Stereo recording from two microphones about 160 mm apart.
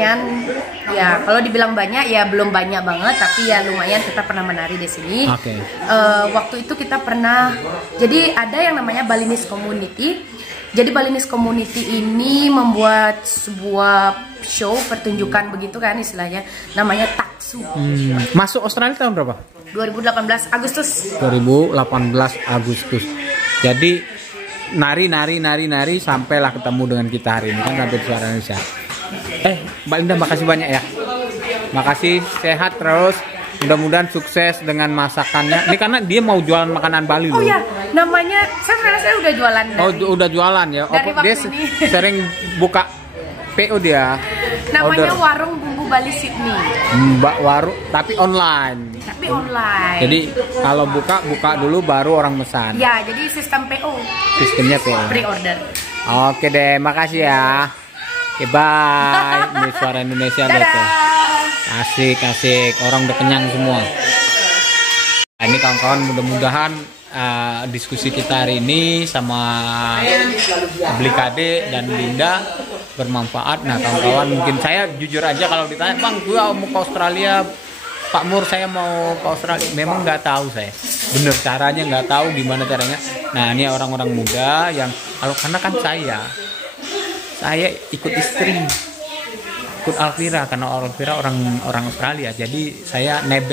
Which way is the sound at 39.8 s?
30° right (ahead or behind).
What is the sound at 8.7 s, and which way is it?
Speech, 20° right (ahead or behind).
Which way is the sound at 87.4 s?
10° right (ahead or behind).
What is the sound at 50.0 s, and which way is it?
A man's voice, 30° right (ahead or behind).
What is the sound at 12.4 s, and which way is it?
Speech, 5° right (ahead or behind).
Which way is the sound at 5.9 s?
20° right (ahead or behind).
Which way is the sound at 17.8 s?
20° right (ahead or behind).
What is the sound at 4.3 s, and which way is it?
A woman's voice, 10° right (ahead or behind).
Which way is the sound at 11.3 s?
15° right (ahead or behind).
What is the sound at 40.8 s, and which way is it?
A man's voice, 10° right (ahead or behind).